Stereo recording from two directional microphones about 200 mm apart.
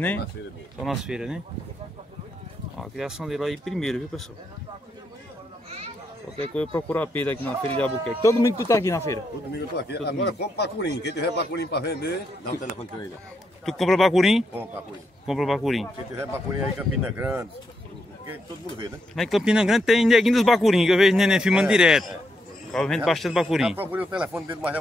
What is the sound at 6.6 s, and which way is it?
Speech, 5° left (ahead or behind).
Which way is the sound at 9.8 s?
55° left (ahead or behind).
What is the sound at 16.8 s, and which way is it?
Speech, 10° right (ahead or behind).